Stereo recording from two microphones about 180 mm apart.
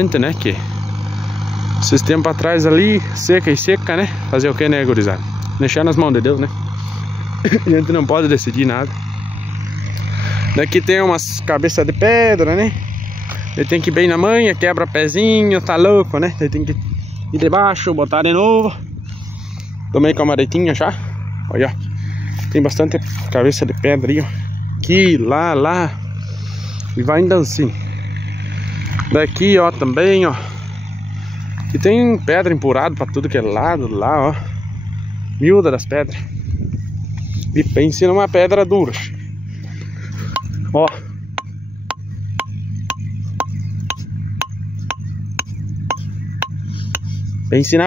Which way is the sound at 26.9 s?
20° right (ahead or behind).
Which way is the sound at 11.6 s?
20° right (ahead or behind).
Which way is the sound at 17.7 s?
40° right (ahead or behind).